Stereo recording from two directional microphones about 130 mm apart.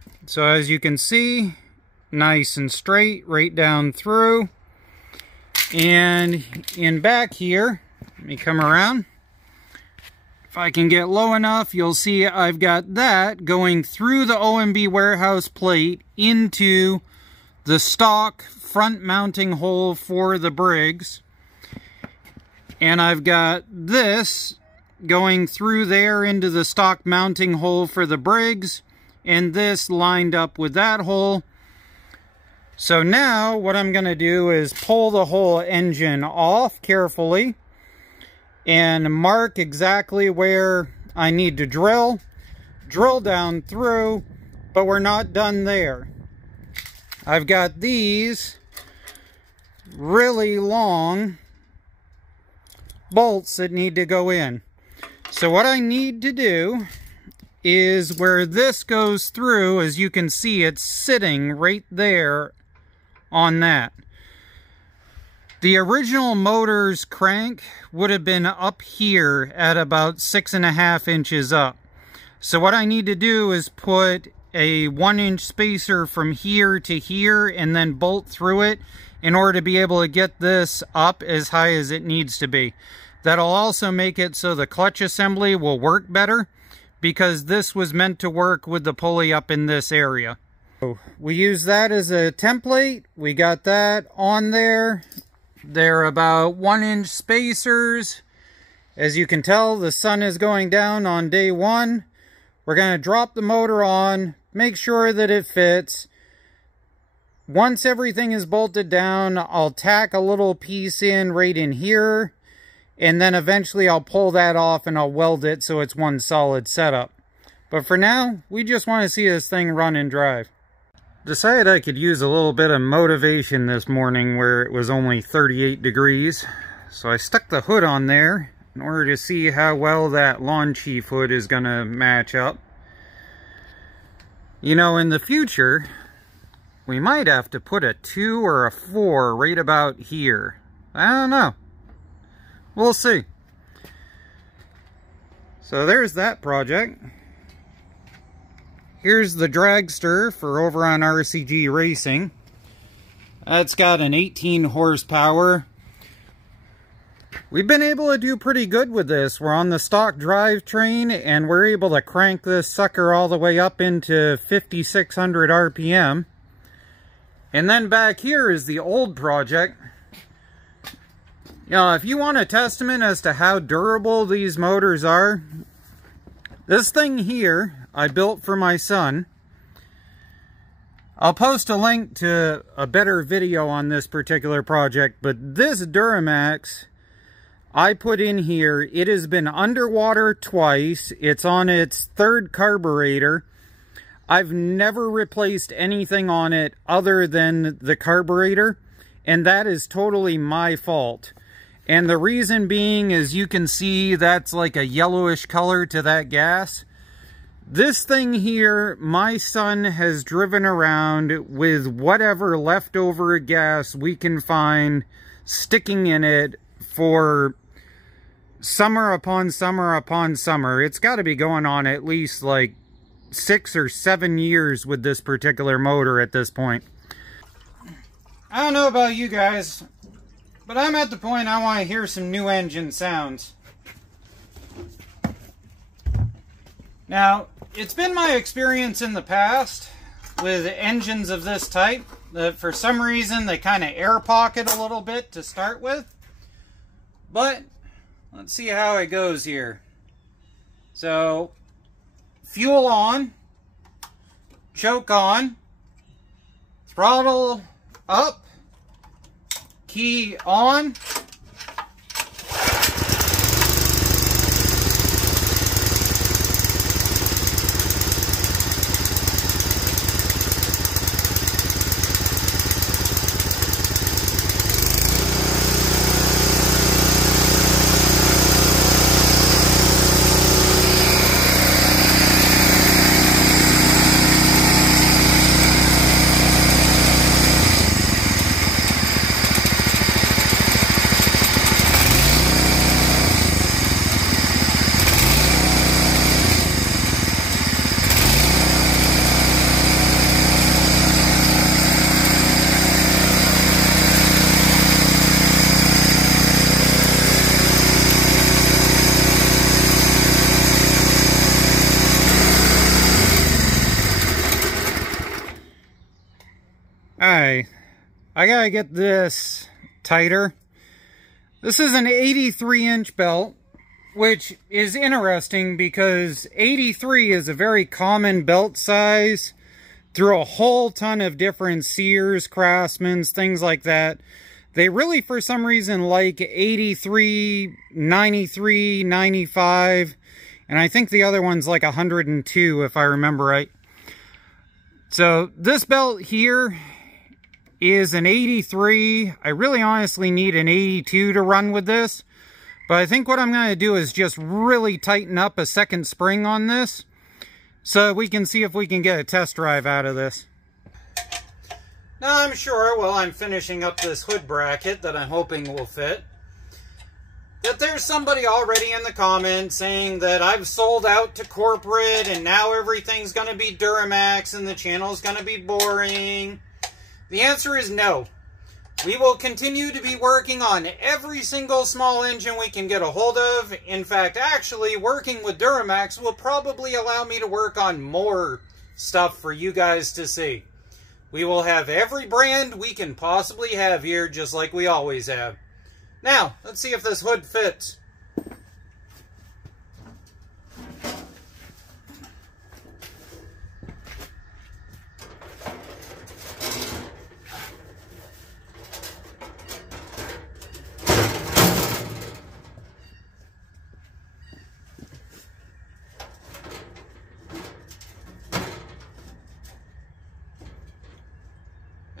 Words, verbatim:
So as you can see, nice and straight right down through. And in back here, let me come around. If I can get low enough, you'll see I've got that going through the O M B warehouse plate into the stock front mounting hole for the Briggs. And I've got this going through there into the stock mounting hole for the Briggs, and this lined up with that hole. So now what I'm going to do is pull the whole engine off carefully and mark exactly where I need to drill, drill down through, but we're not done there. I've got these really long bolts that need to go in. So what I need to do is where this goes through, as you can see, it's sitting right there on that. The original motor's crank would have been up here at about six and a half inches up. So what I need to do is put a one inch spacer from here to here and then bolt through it in order to be able to get this up as high as it needs to be. That'll also make it so the clutch assembly will work better, because this was meant to work with the pulley up in this area. So we use that as a template. We got that on there. They're about one inch spacers. As you can tell, the sun is going down on day one. We're going to drop the motor on, make sure that it fits. Once everything is bolted down, I'll tack a little piece in right in here, and then eventually I'll pull that off and I'll weld it so it's one solid setup. But for now, we just want to see this thing run and drive. Decided I could use a little bit of motivation this morning where it was only thirty-eight degrees. So I stuck the hood on there in order to see how well that Lawn Chief hood is going to match up. You know, in the future, we might have to put a two or a four right about here. I don't know. We'll see. So there's that project. Here's the dragster for over on R C G Racing. That's got an eighteen horsepower. We've been able to do pretty good with this. We're on the stock drivetrain and we're able to crank this sucker all the way up into fifty-six hundred R P M. And then back here is the old project. You know, if you want a testament as to how durable these motors are, this thing here I built for my son. I'll post a link to a better video on this particular project, but this Duramax I put in here, it has been underwater twice. It's on its third carburetor. I've never replaced anything on it other than the carburetor, and that is totally my fault. And the reason being is, you can see that's like a yellowish color to that gas. This thing here, my son has driven around with whatever leftover gas we can find sticking in it for summer upon summer upon summer. It's got to be going on at least like six or seven years with this particular motor at this point. I don't know about you guys, but I'm at the point I want to hear some new engine sounds. Now, it's been my experience in the past with engines of this type that for some reason they kind of air pocket a little bit to start with. But let's see how it goes here. So, fuel on, choke on, throttle up, key on. Alright, I gotta get this tighter. This is an eighty-three inch belt, which is interesting because eighty-three is a very common belt size through a whole ton of different Sears, Craftsmans, things like that. They really, for some reason, like eighty-three, ninety-three, ninety-five, and I think the other one's like one hundred two, if I remember right. So this belt here is an eighty-three. I really honestly need an eighty-two to run with this, but I think what I'm going to do is just really tighten up a second spring on this so we can see if we can get a test drive out of this. Now I'm sure while I'm finishing up this hood bracket that I'm hoping will fit, that there's somebody already in the comments saying that I've sold out to corporate and now everything's going to be Duramax and the channel's going to be boring. The answer is no. We will continue to be working on every single small engine we can get a hold of. In fact, actually, working with Duramax will probably allow me to work on more stuff for you guys to see. We will have every brand we can possibly have here, just like we always have. Now, let's see if this hood fits.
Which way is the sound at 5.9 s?
5° right (ahead or behind).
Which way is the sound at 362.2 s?
25° left (ahead or behind).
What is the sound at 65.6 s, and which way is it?
Speech, 20° left (ahead or behind).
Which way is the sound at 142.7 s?
20° left (ahead or behind).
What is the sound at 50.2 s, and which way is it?
Speech, 20° left (ahead or behind).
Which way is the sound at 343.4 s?
10° left (ahead or behind).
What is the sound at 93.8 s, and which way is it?
Speech, 10° left (ahead or behind).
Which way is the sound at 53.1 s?
20° left (ahead or behind).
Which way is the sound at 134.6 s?
15° left (ahead or behind).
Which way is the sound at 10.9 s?
25° left (ahead or behind).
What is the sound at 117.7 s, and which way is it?
Speech, 10° left (ahead or behind).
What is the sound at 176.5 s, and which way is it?
Speech, 15° left (ahead or behind).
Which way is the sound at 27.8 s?
15° left (ahead or behind).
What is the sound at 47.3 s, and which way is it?
Speech, 20° left (ahead or behind).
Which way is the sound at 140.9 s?
15° left (ahead or behind).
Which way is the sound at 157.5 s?
20° left (ahead or behind).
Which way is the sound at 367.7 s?
25° left (ahead or behind).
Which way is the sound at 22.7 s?
20° left (ahead or behind).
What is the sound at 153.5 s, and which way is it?
Speech, 65° left (ahead or behind).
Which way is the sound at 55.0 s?
20° left (ahead or behind).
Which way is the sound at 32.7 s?
20° left (ahead or behind).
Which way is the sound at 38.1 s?
20° left (ahead or behind).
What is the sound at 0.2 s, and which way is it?
Speech, 20° left (ahead or behind).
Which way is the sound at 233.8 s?
20° right (ahead or behind).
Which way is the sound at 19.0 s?
30° right (ahead or behind).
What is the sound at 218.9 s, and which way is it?
Speech, 5° left (ahead or behind).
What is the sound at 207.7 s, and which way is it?
Speech, 15° left (ahead or behind).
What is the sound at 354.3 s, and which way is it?
Speech, 10° right (ahead or behind).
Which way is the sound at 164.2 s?
15° left (ahead or behind).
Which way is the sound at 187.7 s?
10° left (ahead or behind).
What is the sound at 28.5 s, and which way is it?
Speech, 30° left (ahead or behind).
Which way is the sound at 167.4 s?
15° left (ahead or behind).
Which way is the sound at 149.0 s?
25° left (ahead or behind).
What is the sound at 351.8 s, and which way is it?
Speech, 10° left (ahead or behind).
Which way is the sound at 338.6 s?
5° left (ahead or behind).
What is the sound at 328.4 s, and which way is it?
Speech, 15° left (ahead or behind).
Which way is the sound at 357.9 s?
15° left (ahead or behind).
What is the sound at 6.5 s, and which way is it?
Speech, 5° right (ahead or behind).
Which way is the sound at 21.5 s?
20° left (ahead or behind).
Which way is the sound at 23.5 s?
30° left (ahead or behind).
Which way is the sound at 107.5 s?
10° left (ahead or behind).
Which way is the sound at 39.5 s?
20° left (ahead or behind).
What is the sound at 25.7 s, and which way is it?
Speech, 25° left (ahead or behind).